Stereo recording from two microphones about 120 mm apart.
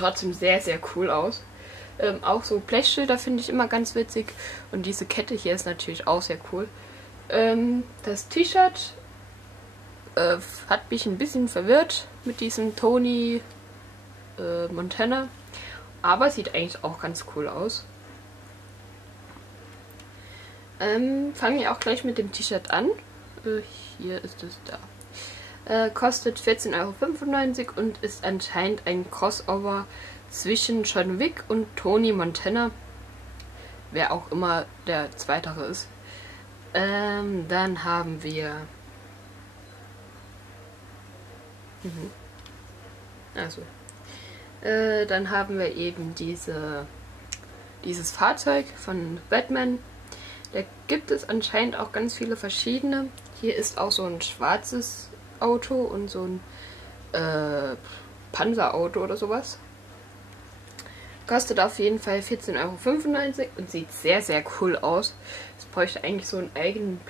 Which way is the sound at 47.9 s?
20° right (ahead or behind).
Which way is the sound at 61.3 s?
20° right (ahead or behind).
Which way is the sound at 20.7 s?
20° right (ahead or behind).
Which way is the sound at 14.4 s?
15° right (ahead or behind).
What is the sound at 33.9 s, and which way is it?
Speech, 20° right (ahead or behind).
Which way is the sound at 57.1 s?
25° right (ahead or behind).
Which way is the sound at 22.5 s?
20° right (ahead or behind).